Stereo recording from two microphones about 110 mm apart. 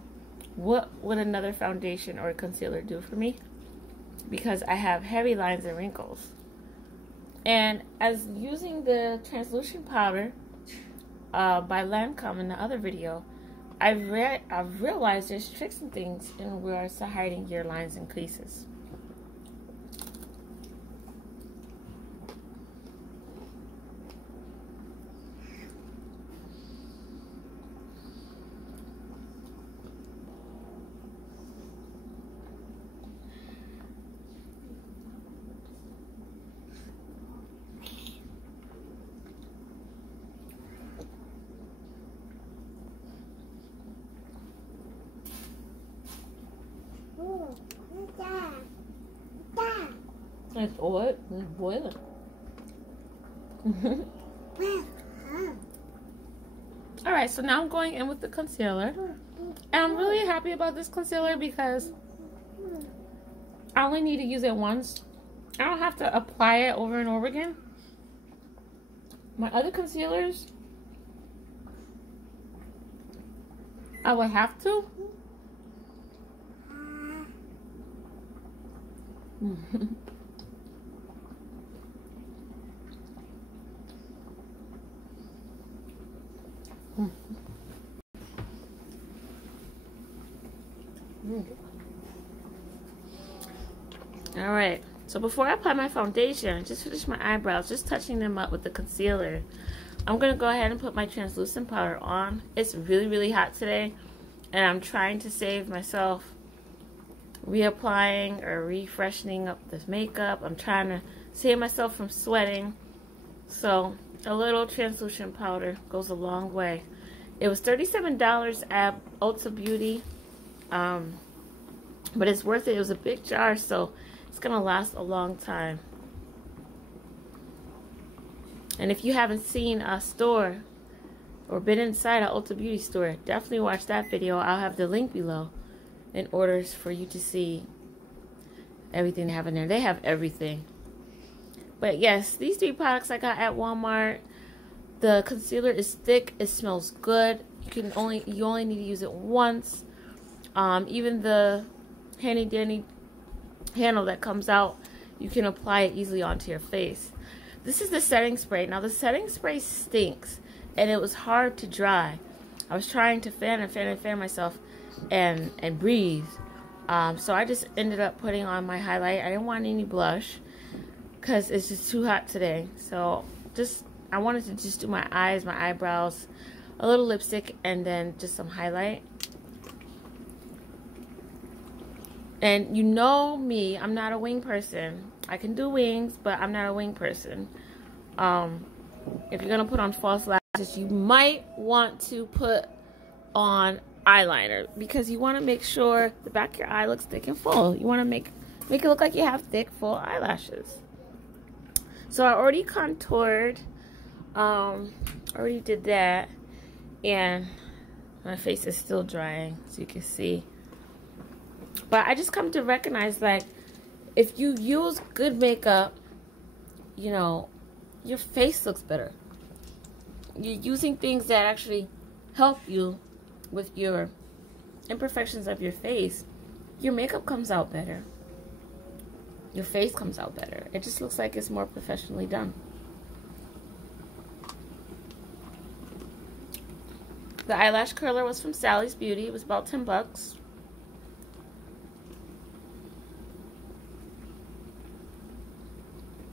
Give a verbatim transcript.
what would another foundation or concealer do for me? Because I have heavy lines and wrinkles. And as using the translucent powder uh, by Lancome in the other video, I've, re I've realized there's tricks and things in regards to hiding your lines and creases. It's oil. It's boiling. Alright, so now I'm going in with the concealer. And I'm really happy about this concealer because I only need to use it once. I don't have to apply it over and over again. My other concealers, I would have to. Mm. Alright, so before I apply my foundation, just finish my eyebrows, just touching them up with the concealer. I'm going to go ahead and put my translucent powder on. It's really, really hot today, and I'm trying to save myself reapplying or refreshening up this makeup. I'm trying to save myself from sweating. So a little translucent powder goes a long way. It was thirty-seven dollars at Ulta Beauty, um, but it's worth it. It was a big jar, so it's gonna last a long time. And if you haven't seen a store or been inside an Ulta Beauty store, definitely watch that video. I'll have the link below in order for you to see everything they have in there. They have everything. But yes, these three products I got at Walmart. The concealer is thick. It smells good. You can only you only need to use it once. Um, even the handy dandy handle that comes out, you can apply it easily onto your face. This is the setting spray. Now the setting spray stinks, and it was hard to dry. I was trying to fan and fan and fan myself, and and breathe. Um, so I just ended up putting on my highlight. I didn't want any blush because it's just too hot today. So just I wanted to just do my eyes, my eyebrows, a little lipstick, and then just some highlight. And you know me, I'm not a wing person. I can do wings, but I'm not a wing person. Um, if you're going to put on false lashes, you might want to put on eyeliner because you want to make sure the back of your eye looks thick and full. You want to make, make it look like you have thick, full eyelashes. So I already contoured. Um, already did that, and my face is still drying, so you can see. But I just come to recognize, like, if you use good makeup, you know, your face looks better. You're using things that actually help you with your imperfections of your face. Your makeup comes out better. Your face comes out better. It just looks like it's more professionally done. The eyelash curler was from Sally's Beauty. It was about ten bucks.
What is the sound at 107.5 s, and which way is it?
A woman's voice, 10° right (ahead or behind).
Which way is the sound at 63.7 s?
25° right (ahead or behind).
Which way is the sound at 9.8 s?
15° right (ahead or behind).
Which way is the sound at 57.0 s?
5° right (ahead or behind).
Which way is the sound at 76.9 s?
60° right (ahead or behind).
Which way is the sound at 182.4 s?
Centre (ahead or behind).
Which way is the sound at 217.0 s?
35° right (ahead or behind).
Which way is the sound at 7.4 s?
15° right (ahead or behind).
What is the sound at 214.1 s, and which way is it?
A woman's voice, 30° right (ahead or behind).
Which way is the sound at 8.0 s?
35° right (ahead or behind).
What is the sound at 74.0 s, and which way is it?
Speech, 25° right (ahead or behind).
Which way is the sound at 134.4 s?
10° right (ahead or behind).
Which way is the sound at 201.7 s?
20° right (ahead or behind).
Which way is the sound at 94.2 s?
5° right (ahead or behind).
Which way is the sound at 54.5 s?
70° right (ahead or behind).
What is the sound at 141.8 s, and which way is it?
A woman's voice, 5° right (ahead or behind).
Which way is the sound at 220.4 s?
55° right (ahead or behind).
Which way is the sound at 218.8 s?
45° right (ahead or behind).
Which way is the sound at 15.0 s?
25° right (ahead or behind).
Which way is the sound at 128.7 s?
5° right (ahead or behind).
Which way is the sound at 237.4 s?
Centre (ahead or behind).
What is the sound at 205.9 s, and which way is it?
Speech, 5° right (ahead or behind).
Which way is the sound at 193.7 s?
30° right (ahead or behind).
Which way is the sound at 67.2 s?
5° right (ahead or behind).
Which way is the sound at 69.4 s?
35° right (ahead or behind).